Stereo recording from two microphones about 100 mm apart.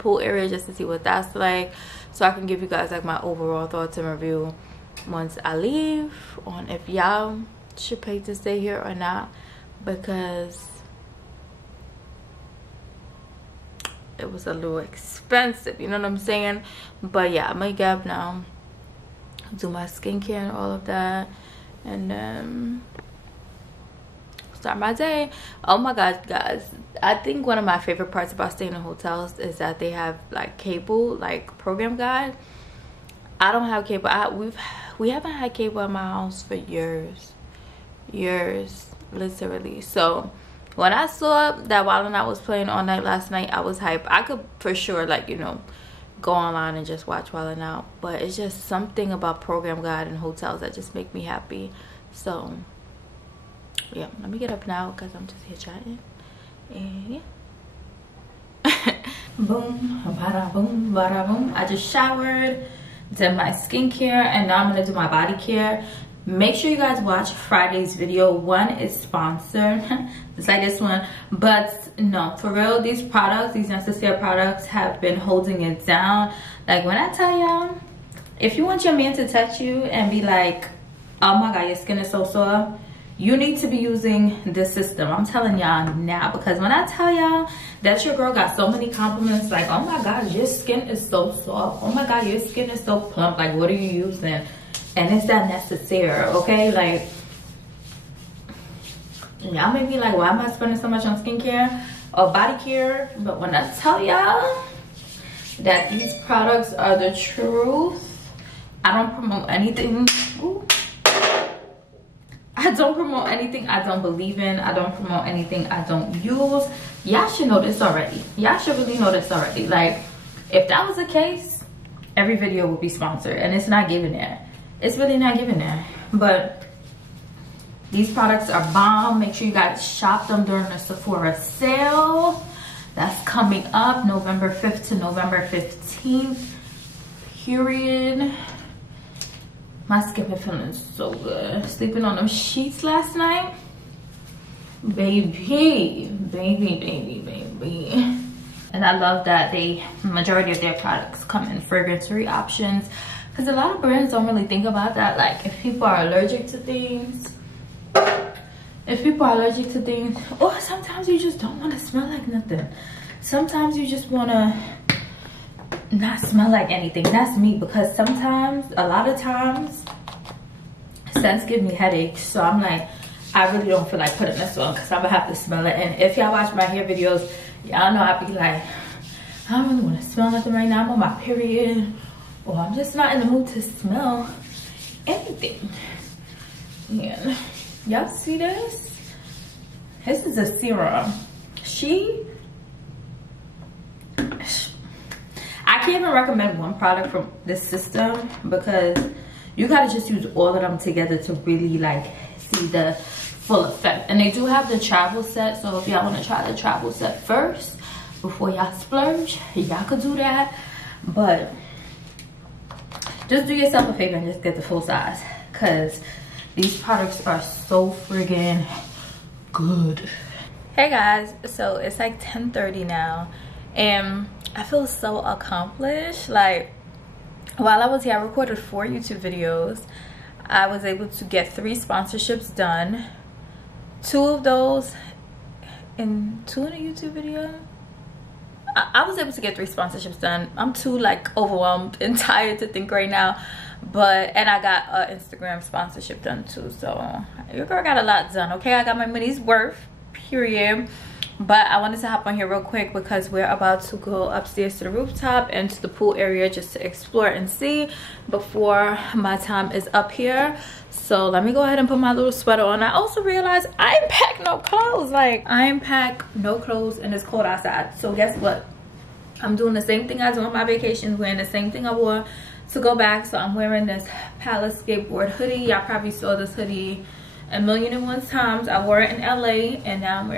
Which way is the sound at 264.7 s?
15° left (ahead or behind).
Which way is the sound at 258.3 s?
5° right (ahead or behind).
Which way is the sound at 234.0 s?
15° left (ahead or behind).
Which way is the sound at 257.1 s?
10° left (ahead or behind).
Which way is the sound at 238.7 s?
10° left (ahead or behind).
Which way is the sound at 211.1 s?
20° left (ahead or behind).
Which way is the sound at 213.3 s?
20° left (ahead or behind).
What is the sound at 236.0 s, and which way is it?
A woman's voice, 15° left (ahead or behind).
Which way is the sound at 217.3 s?
15° left (ahead or behind).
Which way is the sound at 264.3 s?
15° left (ahead or behind).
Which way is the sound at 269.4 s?
20° left (ahead or behind).